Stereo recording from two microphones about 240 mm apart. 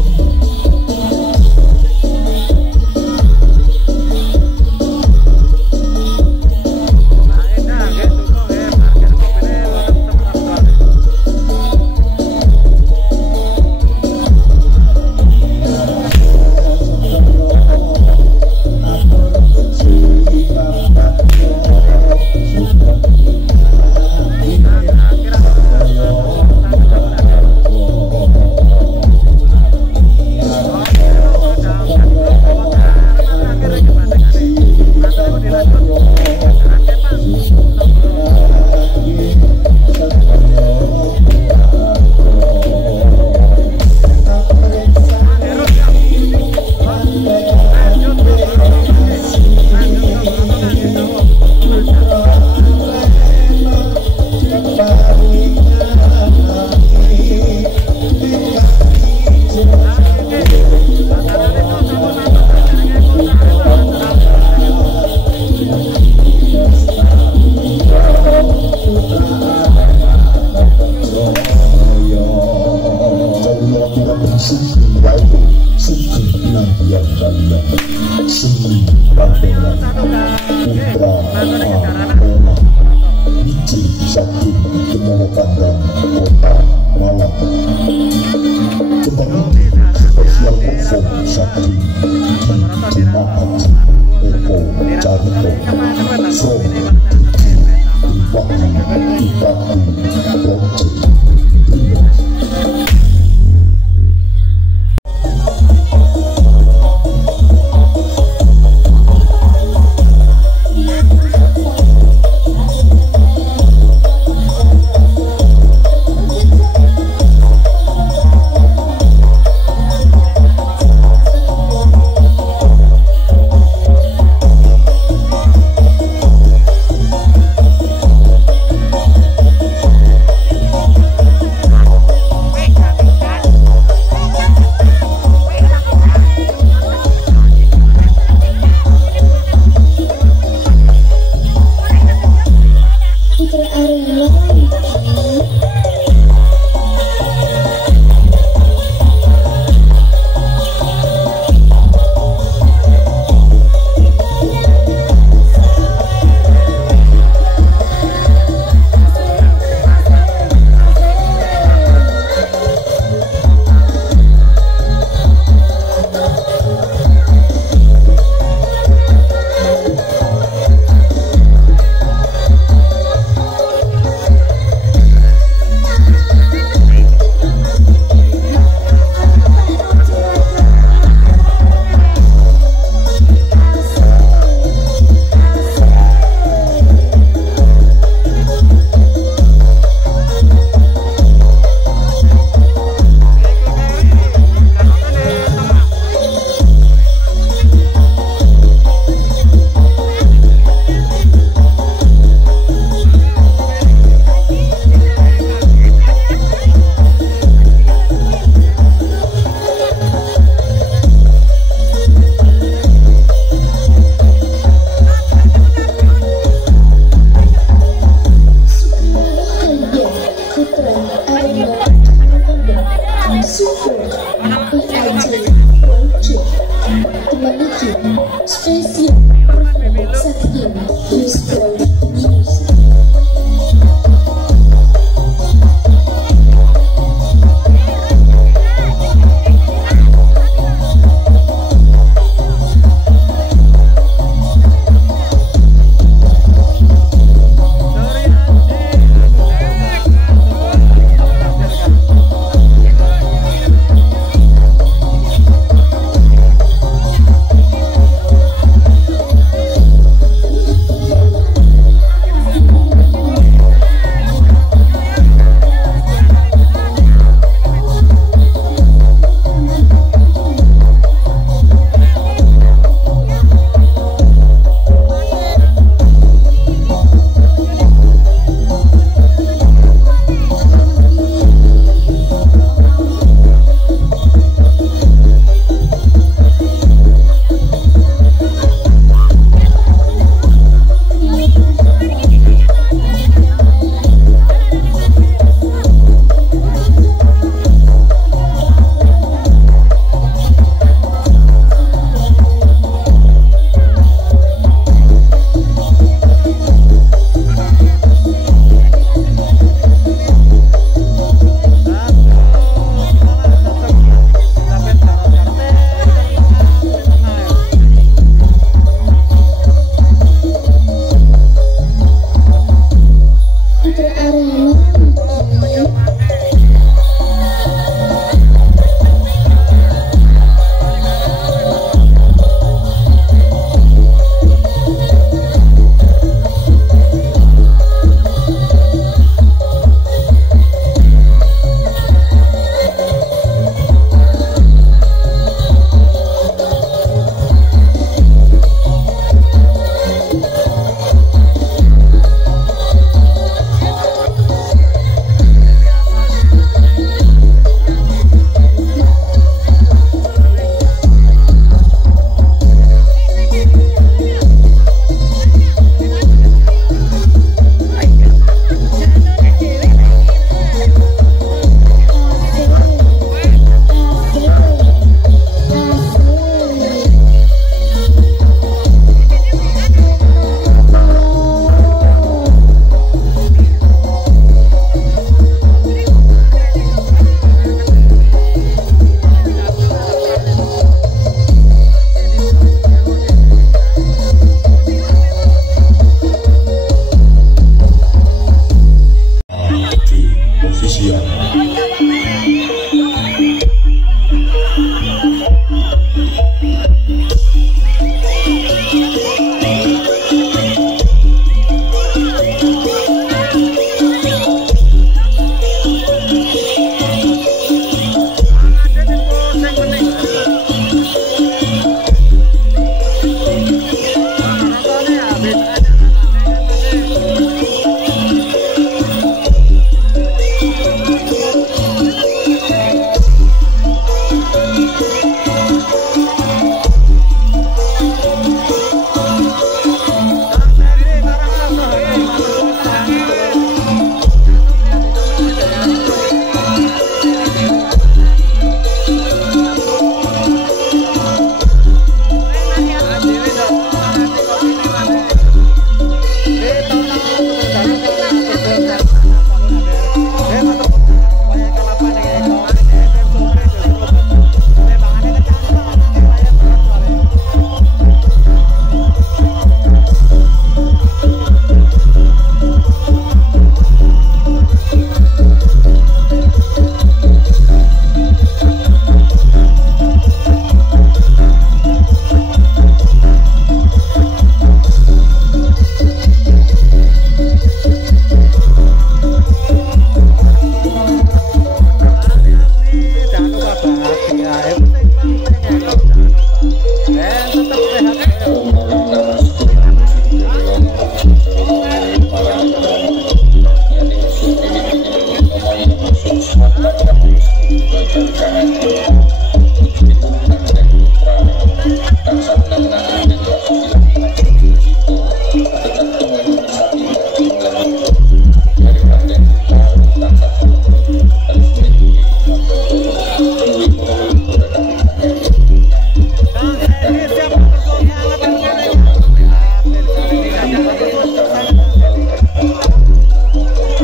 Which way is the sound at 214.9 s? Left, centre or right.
Left.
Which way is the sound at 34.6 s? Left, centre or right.
Left.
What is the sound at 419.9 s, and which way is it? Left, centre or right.
Music, left.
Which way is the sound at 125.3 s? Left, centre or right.
Left.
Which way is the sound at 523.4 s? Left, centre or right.
Left.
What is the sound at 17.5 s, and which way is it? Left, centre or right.
Music, left.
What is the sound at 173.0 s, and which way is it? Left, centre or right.
Music, left.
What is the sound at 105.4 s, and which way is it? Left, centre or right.
Music, left.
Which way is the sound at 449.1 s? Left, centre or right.
Left.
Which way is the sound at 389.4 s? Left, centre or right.
Left.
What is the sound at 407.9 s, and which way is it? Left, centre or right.
Music, left.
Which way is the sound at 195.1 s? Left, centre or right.
Left.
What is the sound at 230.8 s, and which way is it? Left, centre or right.
Music, left.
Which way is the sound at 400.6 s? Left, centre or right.
Left.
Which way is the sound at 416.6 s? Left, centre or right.
Left.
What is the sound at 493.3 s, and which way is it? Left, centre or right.
Music, left.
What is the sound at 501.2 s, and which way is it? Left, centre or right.
Music, left.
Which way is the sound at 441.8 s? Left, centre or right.
Left.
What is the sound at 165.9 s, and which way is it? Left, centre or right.
Music, left.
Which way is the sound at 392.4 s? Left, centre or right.
Left.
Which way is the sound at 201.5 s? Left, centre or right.
Left.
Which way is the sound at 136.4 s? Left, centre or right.
Left.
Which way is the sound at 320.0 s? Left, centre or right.
Left.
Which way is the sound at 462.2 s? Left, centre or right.
Left.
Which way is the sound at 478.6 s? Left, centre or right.
Left.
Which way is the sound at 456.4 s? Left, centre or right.
Left.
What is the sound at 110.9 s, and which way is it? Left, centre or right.
Music, left.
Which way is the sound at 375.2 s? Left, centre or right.
Left.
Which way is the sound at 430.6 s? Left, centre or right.
Left.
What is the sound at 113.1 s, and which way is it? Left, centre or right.
Music, left.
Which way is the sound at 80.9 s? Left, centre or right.
Left.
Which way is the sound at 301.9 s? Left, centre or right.
Left.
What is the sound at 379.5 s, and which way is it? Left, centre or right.
Music, left.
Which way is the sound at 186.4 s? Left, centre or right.
Left.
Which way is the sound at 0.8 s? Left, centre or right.
Left.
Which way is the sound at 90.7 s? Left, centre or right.
Left.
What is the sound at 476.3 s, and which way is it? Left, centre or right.
Music, left.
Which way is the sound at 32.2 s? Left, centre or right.
Left.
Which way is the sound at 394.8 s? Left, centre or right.
Left.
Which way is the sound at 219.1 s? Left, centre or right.
Left.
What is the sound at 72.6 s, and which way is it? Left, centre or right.
Music, left.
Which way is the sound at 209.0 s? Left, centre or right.
Left.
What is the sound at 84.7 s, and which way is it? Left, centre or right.
Music, left.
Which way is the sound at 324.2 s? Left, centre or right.
Left.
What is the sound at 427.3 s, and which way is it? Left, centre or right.
Music, left.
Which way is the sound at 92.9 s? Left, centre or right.
Left.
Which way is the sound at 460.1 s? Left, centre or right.
Left.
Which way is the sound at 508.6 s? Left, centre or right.
Left.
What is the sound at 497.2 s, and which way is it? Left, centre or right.
Music, left.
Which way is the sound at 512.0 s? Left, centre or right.
Left.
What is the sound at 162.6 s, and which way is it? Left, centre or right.
Music, left.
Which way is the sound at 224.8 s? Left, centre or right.
Left.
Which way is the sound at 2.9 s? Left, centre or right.
Left.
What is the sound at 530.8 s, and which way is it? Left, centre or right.
Music, left.